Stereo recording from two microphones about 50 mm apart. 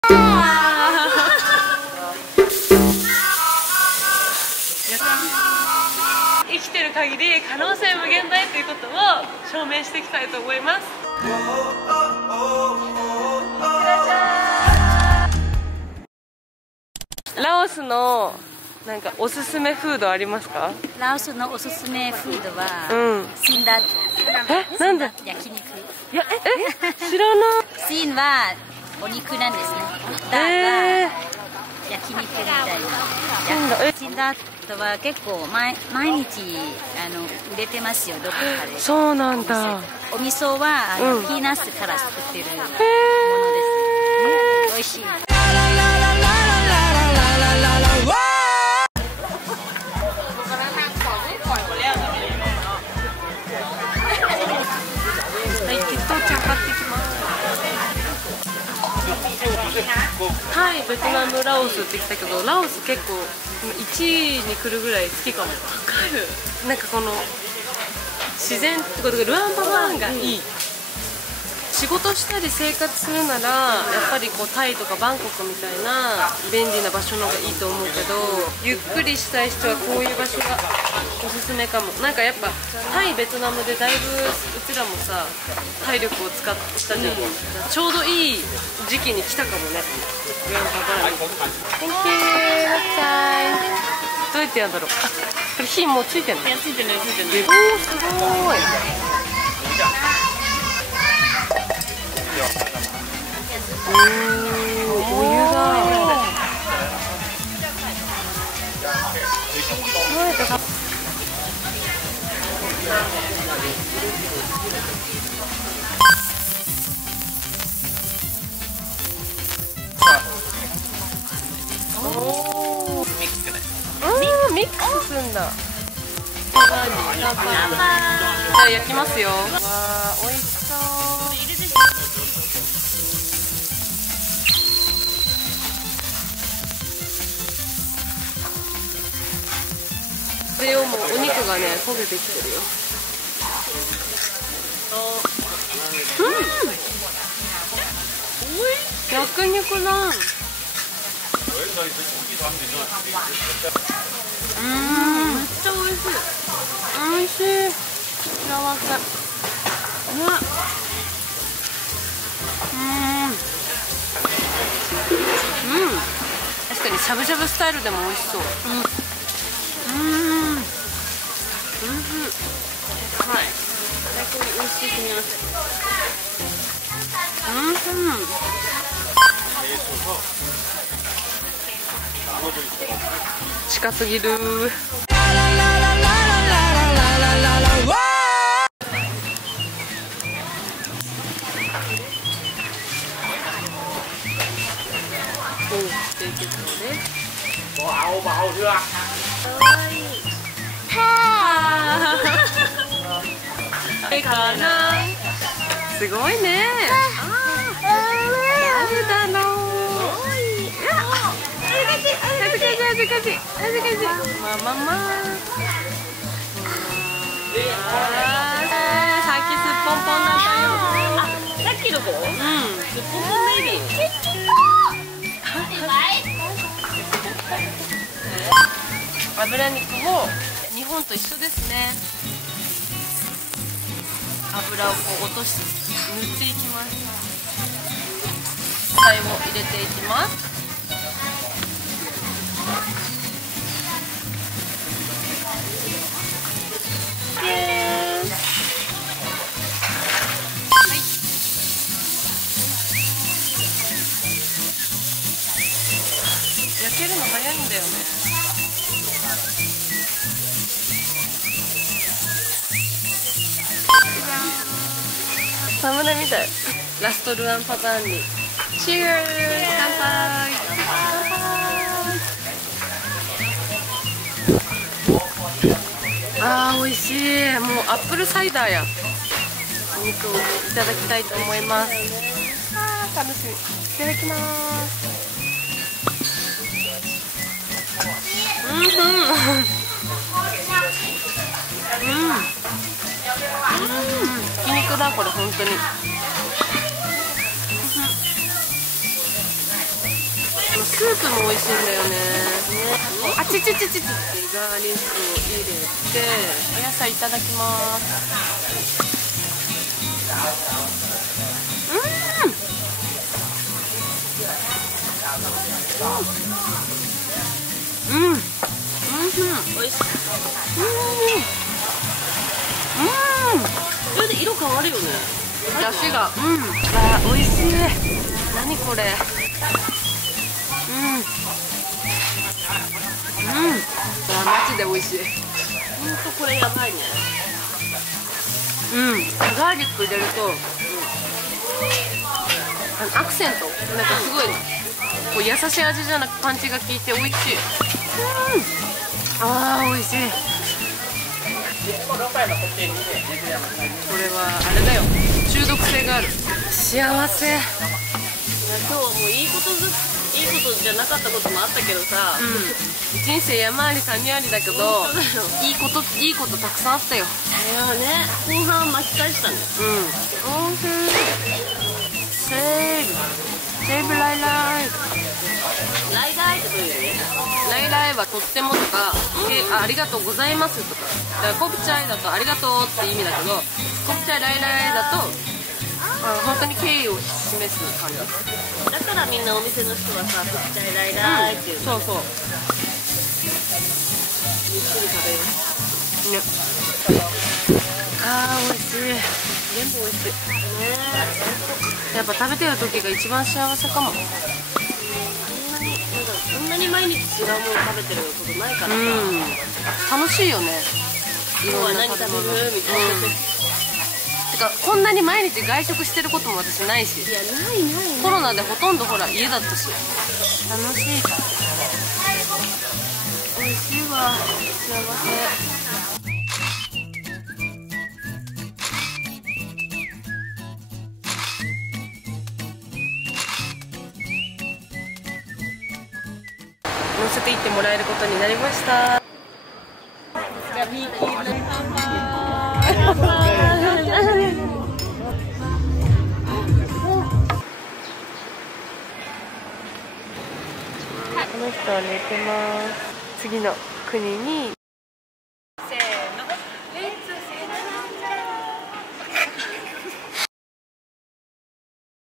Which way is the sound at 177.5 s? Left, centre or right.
Centre.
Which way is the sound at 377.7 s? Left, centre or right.
Left.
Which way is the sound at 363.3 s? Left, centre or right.
Centre.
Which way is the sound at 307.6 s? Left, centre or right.
Centre.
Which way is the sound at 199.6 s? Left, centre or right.
Centre.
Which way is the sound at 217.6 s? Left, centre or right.
Centre.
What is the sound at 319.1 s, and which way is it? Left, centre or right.
Speech, centre.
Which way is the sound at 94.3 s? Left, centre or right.
Centre.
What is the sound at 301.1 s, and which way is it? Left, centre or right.
Speech, centre.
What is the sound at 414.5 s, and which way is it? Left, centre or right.
Speech, centre.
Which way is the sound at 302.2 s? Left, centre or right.
Centre.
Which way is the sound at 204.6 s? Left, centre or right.
Centre.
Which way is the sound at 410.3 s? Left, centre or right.
Centre.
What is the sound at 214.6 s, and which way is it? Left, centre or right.
A child's voice, centre.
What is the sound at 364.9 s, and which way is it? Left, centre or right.
Speech, centre.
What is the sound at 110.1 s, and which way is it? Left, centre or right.
Children playing, centre.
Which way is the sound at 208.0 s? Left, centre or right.
Centre.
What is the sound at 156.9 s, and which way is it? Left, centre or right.
Speech, centre.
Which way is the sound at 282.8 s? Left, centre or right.
Centre.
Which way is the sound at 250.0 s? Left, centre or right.
Centre.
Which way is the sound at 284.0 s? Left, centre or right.
Centre.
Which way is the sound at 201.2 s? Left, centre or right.
Centre.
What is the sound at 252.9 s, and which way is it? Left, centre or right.
Music, centre.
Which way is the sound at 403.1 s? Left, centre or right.
Centre.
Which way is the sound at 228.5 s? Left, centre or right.
Centre.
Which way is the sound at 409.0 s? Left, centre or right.
Centre.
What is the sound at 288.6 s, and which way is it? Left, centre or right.
Speech, centre.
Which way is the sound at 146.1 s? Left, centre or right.
Centre.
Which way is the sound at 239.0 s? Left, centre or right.
Centre.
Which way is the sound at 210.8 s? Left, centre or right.
Centre.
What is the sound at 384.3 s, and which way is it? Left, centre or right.
Speech, centre.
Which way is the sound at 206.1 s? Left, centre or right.
Centre.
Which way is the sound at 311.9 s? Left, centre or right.
Centre.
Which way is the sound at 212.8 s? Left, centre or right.
Centre.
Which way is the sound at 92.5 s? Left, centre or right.
Centre.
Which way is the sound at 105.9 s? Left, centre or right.
Centre.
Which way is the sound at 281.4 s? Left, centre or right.
Centre.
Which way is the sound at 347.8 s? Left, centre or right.
Centre.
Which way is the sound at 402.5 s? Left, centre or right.
Left.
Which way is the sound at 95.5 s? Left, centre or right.
Centre.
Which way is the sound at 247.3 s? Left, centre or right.
Centre.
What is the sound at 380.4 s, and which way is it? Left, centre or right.
Speech, centre.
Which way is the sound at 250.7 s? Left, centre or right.
Centre.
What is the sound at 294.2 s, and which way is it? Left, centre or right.
Speech, centre.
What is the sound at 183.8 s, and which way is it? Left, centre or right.
Speech, centre.